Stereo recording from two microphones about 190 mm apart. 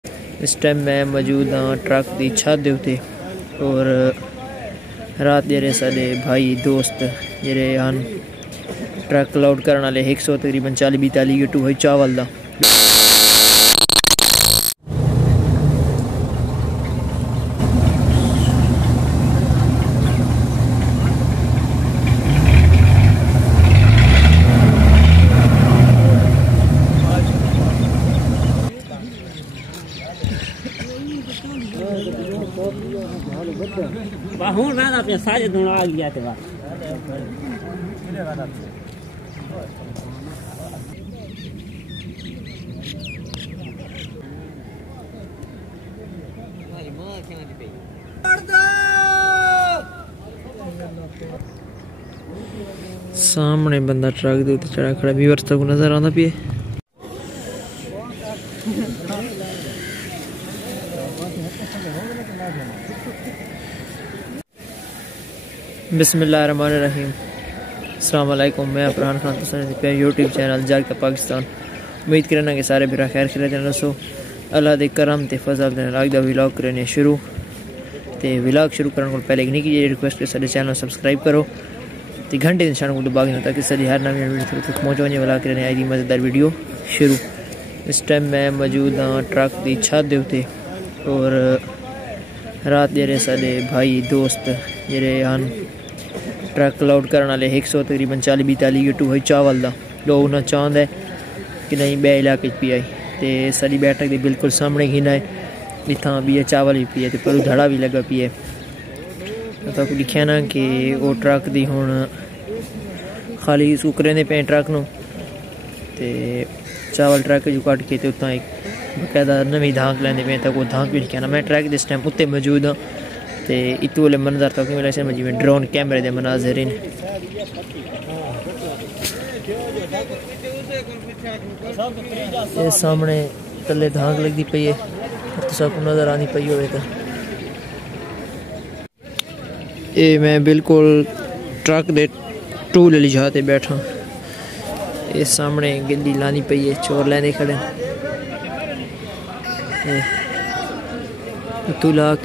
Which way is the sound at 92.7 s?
5° right (ahead or behind).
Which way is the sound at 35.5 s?
35° left (ahead or behind).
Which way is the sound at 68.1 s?
5° right (ahead or behind).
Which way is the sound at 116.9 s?
10° right (ahead or behind).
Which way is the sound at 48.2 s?
50° right (ahead or behind).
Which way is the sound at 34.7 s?
20° left (ahead or behind).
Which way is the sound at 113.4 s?
10° right (ahead or behind).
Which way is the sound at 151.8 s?
Centre (ahead or behind).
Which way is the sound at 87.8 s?
5° right (ahead or behind).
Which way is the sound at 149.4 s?
65° right (ahead or behind).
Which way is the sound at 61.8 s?
60° right (ahead or behind).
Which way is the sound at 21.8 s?
Centre (ahead or behind).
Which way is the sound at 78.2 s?
5° right (ahead or behind).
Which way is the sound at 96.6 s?
5° right (ahead or behind).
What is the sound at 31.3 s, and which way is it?
Wild animals, 40° right (ahead or behind).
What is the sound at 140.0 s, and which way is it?
Speech, 5° right (ahead or behind).